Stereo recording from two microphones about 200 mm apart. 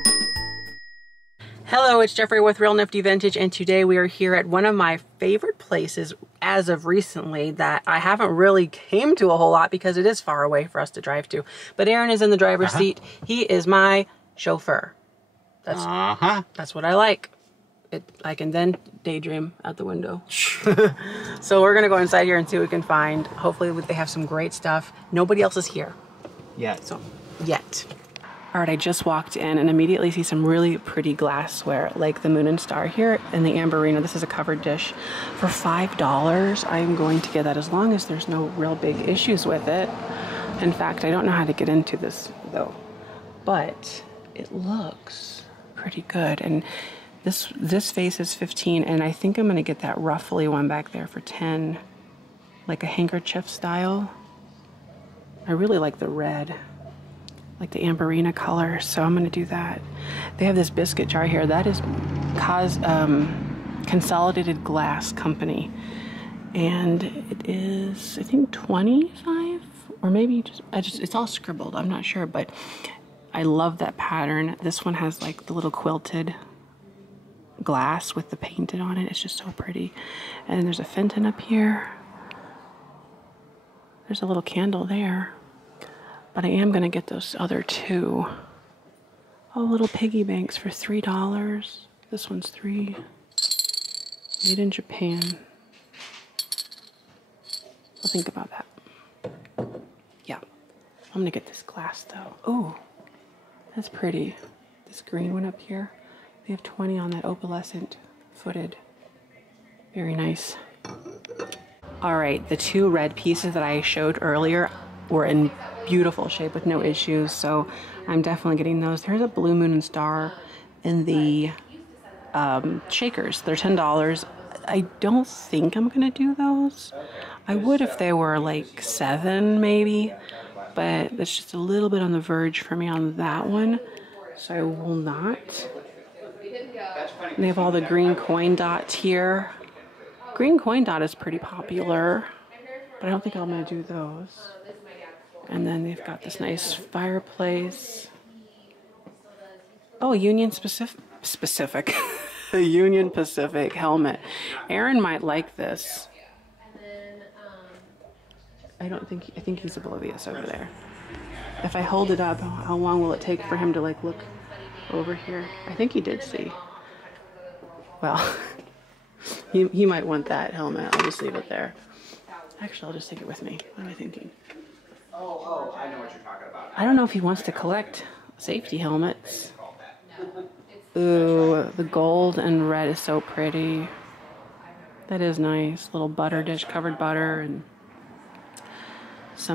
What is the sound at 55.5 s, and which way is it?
Speech, 10° right (ahead or behind).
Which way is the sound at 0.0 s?
Centre (ahead or behind).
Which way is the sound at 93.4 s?
Centre (ahead or behind).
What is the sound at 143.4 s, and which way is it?
Speech, 10° right (ahead or behind).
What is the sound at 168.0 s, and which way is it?
Speech, 10° right (ahead or behind).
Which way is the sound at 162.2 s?
15° right (ahead or behind).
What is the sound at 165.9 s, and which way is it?
A man's voice, centre (ahead or behind).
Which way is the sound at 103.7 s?
10° right (ahead or behind).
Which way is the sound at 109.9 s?
10° right (ahead or behind).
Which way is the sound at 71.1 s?
Centre (ahead or behind).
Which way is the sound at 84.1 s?
5° right (ahead or behind).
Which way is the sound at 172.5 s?
10° right (ahead or behind).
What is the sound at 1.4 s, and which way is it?
Speech, centre (ahead or behind).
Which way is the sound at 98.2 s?
15° right (ahead or behind).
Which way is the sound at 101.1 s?
10° right (ahead or behind).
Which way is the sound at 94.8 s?
5° right (ahead or behind).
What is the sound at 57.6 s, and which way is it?
Speech, 5° right (ahead or behind).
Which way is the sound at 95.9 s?
Centre (ahead or behind).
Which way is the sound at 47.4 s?
5° right (ahead or behind).